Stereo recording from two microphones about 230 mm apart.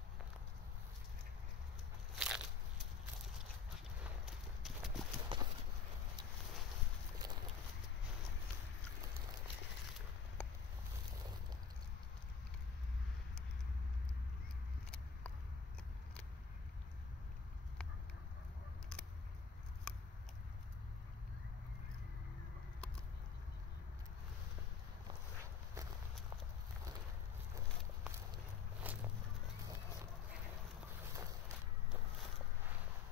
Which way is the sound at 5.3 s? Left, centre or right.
Right.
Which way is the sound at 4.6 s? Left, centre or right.
Centre.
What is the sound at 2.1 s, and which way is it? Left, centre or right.
Biting, centre.